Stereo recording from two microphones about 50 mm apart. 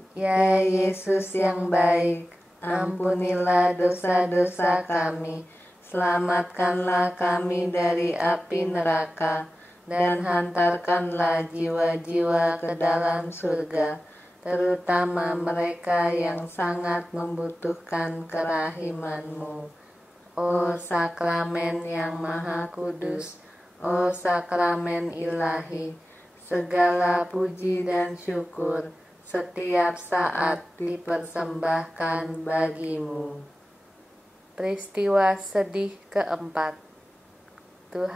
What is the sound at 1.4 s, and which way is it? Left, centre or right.
Mantra, right.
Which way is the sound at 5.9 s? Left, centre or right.
Left.